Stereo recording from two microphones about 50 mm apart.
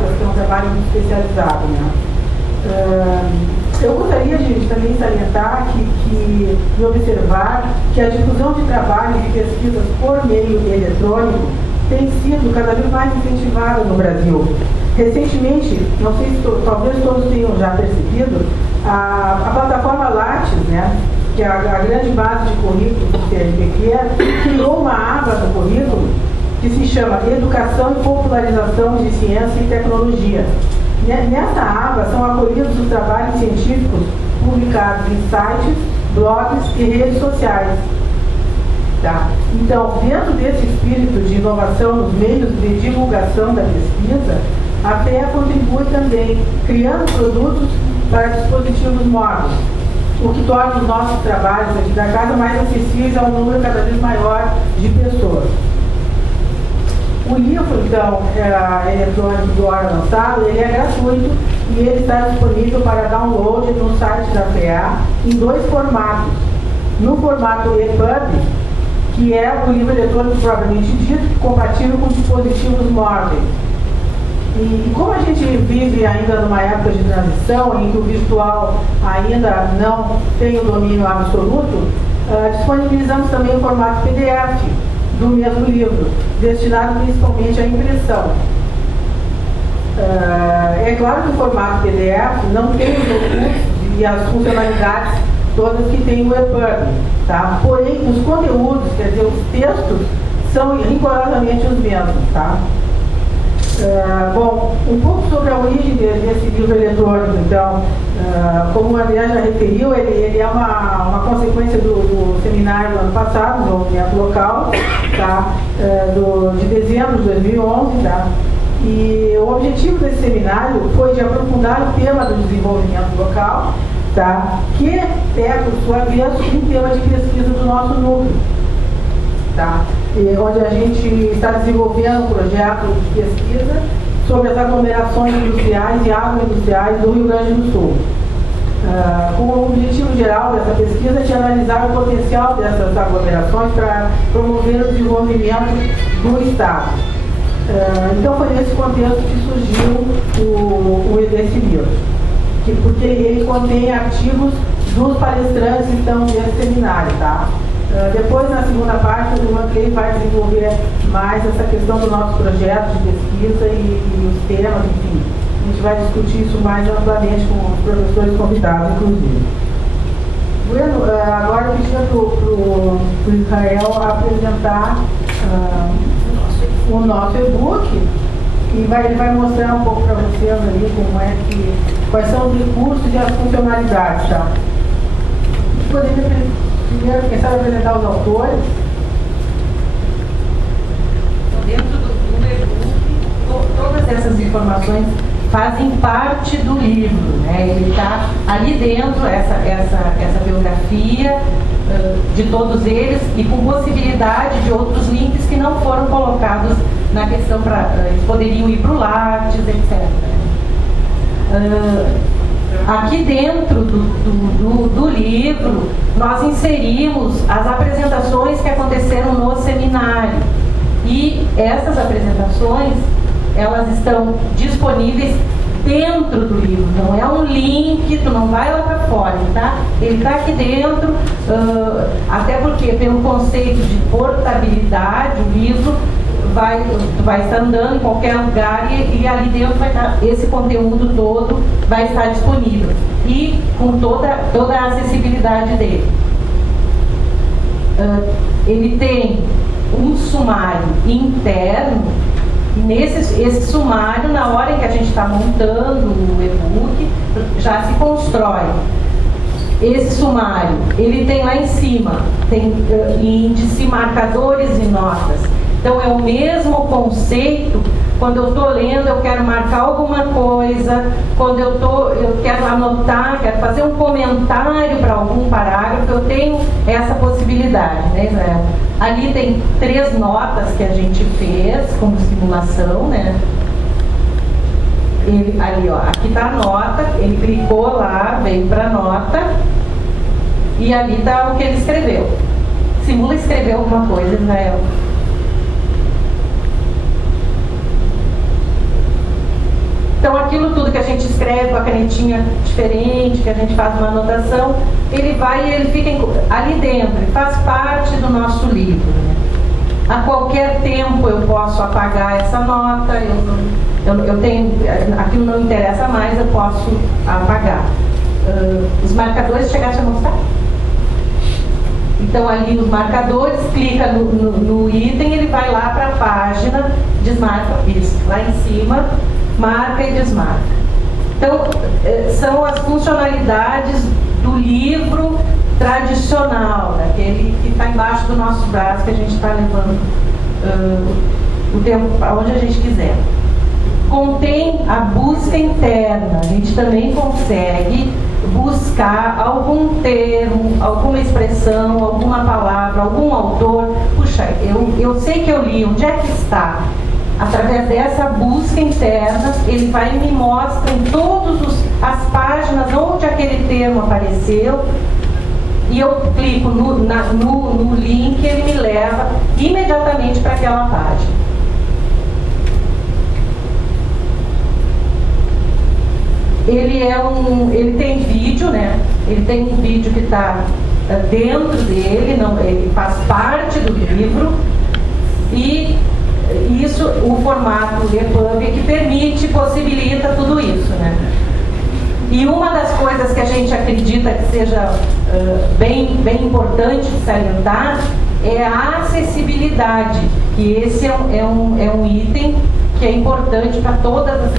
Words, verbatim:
que é um trabalho muito especializado, né? Uh, eu gostaria de também salientar que, que, de observar que a difusão de trabalhos e pesquisas por meio eletrônico tem sido cada vez mais incentivada no Brasil. Recentemente, não sei se to, talvez todos tenham já percebido, a, a plataforma Lattes, né, que é a, a grande base de currículo do C N Pq, criou uma aba no currículo que se chama Educação e Popularização de Ciência e Tecnologia. Nessa aba são acolhidos os trabalhos científicos publicados em sites, blogs e redes sociais. Tá? Então, dentro desse espírito de inovação nos meios de divulgação da pesquisa, a F E A contribui também, criando produtos para dispositivos móveis, o que torna os nossos trabalhos aqui da casa mais acessíveis a um número cada vez maior de pessoas. O livro, então, é, eletrônico do Hora Lançado, ele é gratuito e ele está disponível para download no site da F E A em dois formatos. No formato E P U B, que é o livro eletrônico propriamente dito, compatível com dispositivos móveis. E, e como a gente vive ainda numa época de transição, em que o virtual ainda não tem o domínio absoluto, uh, disponibilizamos também o formato P D F do mesmo livro, destinado principalmente à impressão. Uh, é claro que o formato P D F não tem os recursos e as funcionalidades todas que tem o E P U B, tá? Porém, os conteúdos, quer dizer, os textos, são rigorosamente os mesmos, tá? Uh, bom, um pouco sobre a origem de, desse livro eletrônico, então, uh, como o André já referiu, ele, ele é uma, uma consequência do, do seminário do ano passado, do movimento local, tá? Uh, do, de dezembro de dois mil e onze, tá? E o objetivo desse seminário foi de aprofundar o tema do desenvolvimento local, tá? Que é, por sua vez, um tema de pesquisa do nosso núcleo. Tá? E onde a gente está desenvolvendo um projeto de pesquisa sobre as aglomerações industriais e agroindustriais do Rio Grande do Sul. Uh, com o objetivo geral dessa pesquisa é de analisar o potencial dessas aglomerações para promover o desenvolvimento do Estado. Uh, então foi nesse contexto que surgiu o, o esse livro, que, porque ele contém artigos dos palestrantes que estão nesse seminário, tá? Uh, depois, na segunda parte, o Andrei vai desenvolver mais essa questão do nosso projeto de pesquisa e, e os temas, enfim. A gente vai discutir isso mais amplamente com os professores convidados, inclusive. Bueno, uh, agora eu pedi para o Israel apresentar uh, o nosso e-book e vai, ele vai mostrar um pouco para vocês ali como é que, quais são os recursos e as funcionalidades, tá? Poderia primeiro, quem sabe, apresentar os autores. Dentro do, do e-book, to, todas essas informações fazem parte do livro, né? Ele está ali dentro, essa, essa, essa biografia uh, de todos eles e com possibilidade de outros links que não foram colocados na questão para uh, eles poderiam ir para o Lattes, etcétera. Uh, Aqui dentro do, do, do, do livro, nós inserimos as apresentações que aconteceram no seminário. E essas apresentações, elas estão disponíveis dentro do livro, não é um link, tu não vai lá para fora, tá? Ele está aqui dentro, uh, até porque pelo conceito de portabilidade, o livro vai, tu vai estar andando em qualquer lugar e, e ali dentro vai estar, esse conteúdo todo vai estar disponível e com toda, toda a acessibilidade dele. Uh, ele tem um sumário interno. E nesse esse sumário, na hora em que a gente está montando o e-book, já se constrói. Esse sumário, ele tem lá em cima, tem uh, índice, marcadores e notas. Então é o mesmo conceito. Quando eu estou lendo, eu quero marcar alguma coisa, quando eu, tô, eu quero anotar, quero fazer um comentário para algum parágrafo, eu tenho essa possibilidade, né, Israel? Ali tem três notas que a gente fez como simulação, né? Ele, ali, ó, aqui está a nota, ele clicou lá, veio para a nota, e ali está o que ele escreveu. Simula escrever alguma coisa, Israel. Então, aquilo tudo que a gente escreve com a canetinha diferente, que a gente faz uma anotação, ele vai e ele fica ali dentro, ele faz parte do nosso livro, né? A qualquer tempo eu posso apagar essa nota, eu, eu, eu tenho, aquilo não interessa mais, eu posso apagar. Uh, os marcadores, chegaste a mostrar? Então, ali nos marcadores, clica no, no, no item, ele vai lá para a página, desmarca isso, lá em cima, marca e desmarca. Então, são as funcionalidades do livro tradicional, daquele que está embaixo do nosso braço, que a gente está levando uh, o tempo para onde a gente quiser. Contém a busca interna, a gente também consegue buscar algum termo, alguma expressão, alguma palavra, algum autor. Puxa, eu, eu sei que eu li, onde é que está? Através dessa busca interna, ele vai e me mostra em todas as páginas onde aquele termo apareceu, e eu clico no, na, no, no link, ele me leva imediatamente para aquela página. Ele, é um, ele tem vídeo, né? Ele tem um vídeo que está uh, dentro dele, não, ele faz parte do livro, e isso, o formato E P U B que permite, possibilita tudo isso, né? E uma das coisas que a gente acredita que seja uh, bem, bem importante salientar é a acessibilidade, que esse é um, é um, é um item que é importante para todas as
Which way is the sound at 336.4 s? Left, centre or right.
Centre.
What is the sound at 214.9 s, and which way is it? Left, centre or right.
A woman's voice, centre.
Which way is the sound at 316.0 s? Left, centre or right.
Centre.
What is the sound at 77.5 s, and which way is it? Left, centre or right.
Speech, right.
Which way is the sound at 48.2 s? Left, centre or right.
Centre.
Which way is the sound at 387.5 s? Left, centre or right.
Centre.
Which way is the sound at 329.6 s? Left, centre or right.
Centre.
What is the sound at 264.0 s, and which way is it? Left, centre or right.
A woman's voice, centre.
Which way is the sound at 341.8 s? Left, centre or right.
Centre.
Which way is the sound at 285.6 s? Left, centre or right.
Centre.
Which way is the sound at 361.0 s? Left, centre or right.
Centre.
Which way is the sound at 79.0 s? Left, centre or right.
Centre.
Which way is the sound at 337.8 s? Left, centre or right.
Centre.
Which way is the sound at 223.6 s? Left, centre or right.
Centre.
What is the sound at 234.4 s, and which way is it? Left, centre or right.
A woman's voice, centre.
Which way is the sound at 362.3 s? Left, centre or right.
Centre.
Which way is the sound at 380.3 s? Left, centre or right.
Centre.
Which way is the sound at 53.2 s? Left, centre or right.
Centre.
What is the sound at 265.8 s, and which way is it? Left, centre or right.
A woman's voice, centre.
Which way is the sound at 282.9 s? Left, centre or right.
Centre.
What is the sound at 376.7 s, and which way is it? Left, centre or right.
A woman's voice, centre.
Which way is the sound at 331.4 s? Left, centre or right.
Centre.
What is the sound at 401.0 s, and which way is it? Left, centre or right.
A woman's voice, centre.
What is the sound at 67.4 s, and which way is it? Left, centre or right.
Speech, centre.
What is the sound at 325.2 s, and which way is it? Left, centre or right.
A woman's voice, centre.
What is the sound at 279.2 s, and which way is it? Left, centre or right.
A woman's voice, right.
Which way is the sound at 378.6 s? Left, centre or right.
Centre.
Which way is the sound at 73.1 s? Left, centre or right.
Centre.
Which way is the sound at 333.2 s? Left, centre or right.
Centre.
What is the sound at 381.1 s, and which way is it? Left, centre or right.
A woman's voice, centre.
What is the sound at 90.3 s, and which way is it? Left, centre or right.
A man's voice, centre.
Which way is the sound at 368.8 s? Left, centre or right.
Centre.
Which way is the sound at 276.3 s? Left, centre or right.
Centre.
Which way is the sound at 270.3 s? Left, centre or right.
Right.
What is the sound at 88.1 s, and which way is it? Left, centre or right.
Speech, centre.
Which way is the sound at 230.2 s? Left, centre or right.
Centre.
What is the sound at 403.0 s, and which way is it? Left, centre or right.
A woman's voice, centre.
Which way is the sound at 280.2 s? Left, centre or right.
Centre.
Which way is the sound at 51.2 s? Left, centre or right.
Centre.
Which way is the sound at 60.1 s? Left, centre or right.
Centre.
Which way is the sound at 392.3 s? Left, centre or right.
Centre.